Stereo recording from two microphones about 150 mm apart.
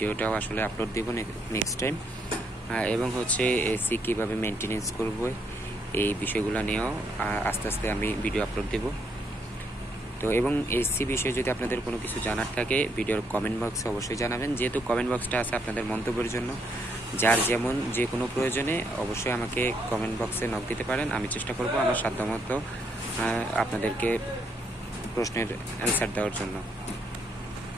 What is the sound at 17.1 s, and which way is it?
Speech, 15° left (ahead or behind).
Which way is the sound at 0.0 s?
10° left (ahead or behind).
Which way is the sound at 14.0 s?
20° left (ahead or behind).